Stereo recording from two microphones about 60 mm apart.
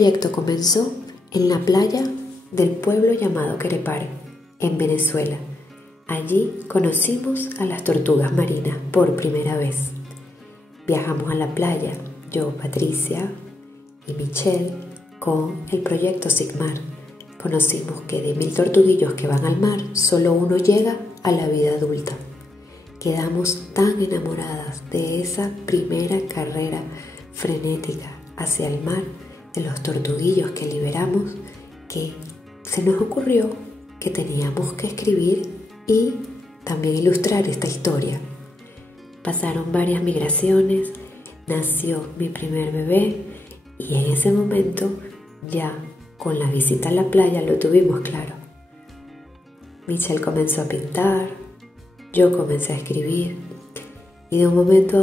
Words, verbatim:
El proyecto comenzó en la playa del pueblo llamado Querepare, en Venezuela. Allí conocimos a las tortugas marinas por primera vez. Viajamos a la playa, yo, Patricia y Michelle, con el proyecto SIGMAR. Conocimos que de mil tortuguillos que van al mar, solo uno llega a la vida adulta. Quedamos tan enamoradas de esa primera carrera frenética hacia el mar, de los tortuguillos que liberamos, que se nos ocurrió que teníamos que escribir y también ilustrar esta historia. Pasaron varias migraciones, nació mi primer bebé y en ese momento ya con la visita a la playa lo tuvimos claro. Michelle comenzó a pintar, yo comencé a escribir y de un momento a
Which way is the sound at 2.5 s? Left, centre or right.
Left.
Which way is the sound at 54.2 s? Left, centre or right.
Left.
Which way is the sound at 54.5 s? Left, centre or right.
Left.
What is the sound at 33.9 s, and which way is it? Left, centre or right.
A woman's voice, left.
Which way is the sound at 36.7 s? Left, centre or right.
Left.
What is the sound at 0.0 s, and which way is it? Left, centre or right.
Speech, left.